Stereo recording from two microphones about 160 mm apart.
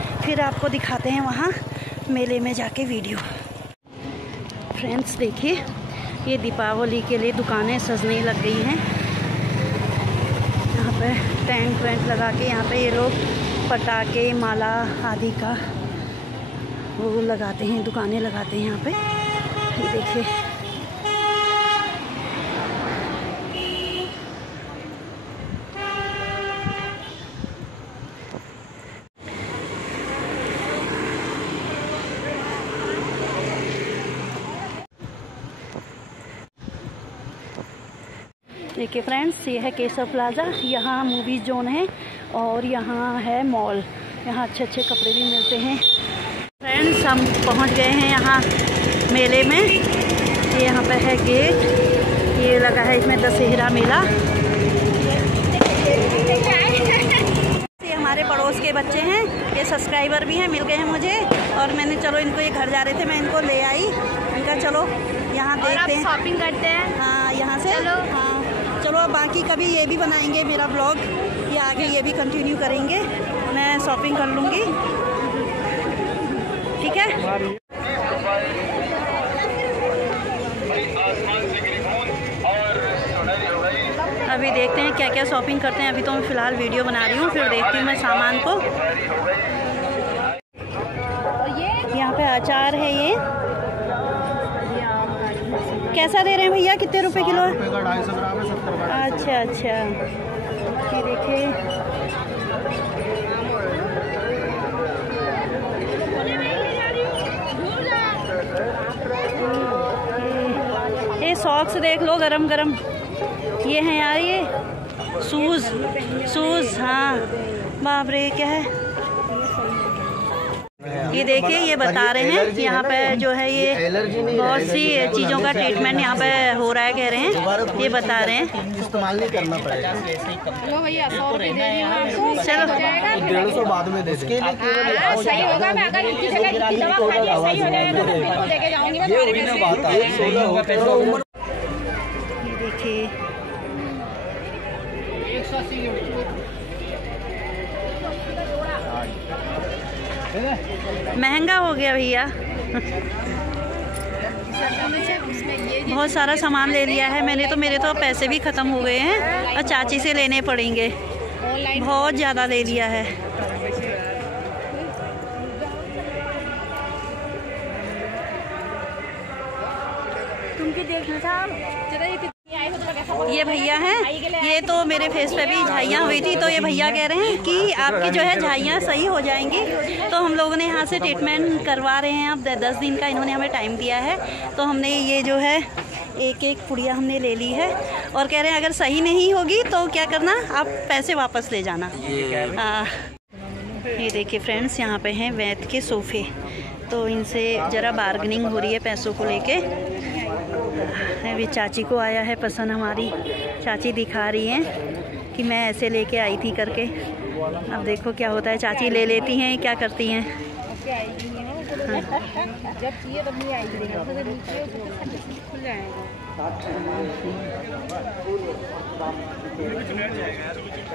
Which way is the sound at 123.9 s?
Centre (ahead or behind).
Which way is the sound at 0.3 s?
10° left (ahead or behind).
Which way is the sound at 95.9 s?
15° left (ahead or behind).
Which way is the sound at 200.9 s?
5° left (ahead or behind).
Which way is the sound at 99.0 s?
10° left (ahead or behind).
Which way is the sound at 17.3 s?
15° left (ahead or behind).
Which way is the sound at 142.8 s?
10° left (ahead or behind).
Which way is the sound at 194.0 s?
Centre (ahead or behind).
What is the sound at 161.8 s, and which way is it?
A woman's voice, centre (ahead or behind).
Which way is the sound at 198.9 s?
5° left (ahead or behind).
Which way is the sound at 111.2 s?
15° left (ahead or behind).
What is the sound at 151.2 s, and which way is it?
Speech, 10° left (ahead or behind).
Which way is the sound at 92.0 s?
15° left (ahead or behind).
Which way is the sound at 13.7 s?
10° left (ahead or behind).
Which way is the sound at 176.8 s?
5° right (ahead or behind).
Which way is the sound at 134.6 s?
90° left.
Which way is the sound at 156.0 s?
Centre (ahead or behind).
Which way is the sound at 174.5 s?
Centre (ahead or behind).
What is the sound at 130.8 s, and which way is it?
Speech, 90° left.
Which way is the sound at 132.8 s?
90° left.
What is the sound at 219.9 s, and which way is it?
Speech, 90° left.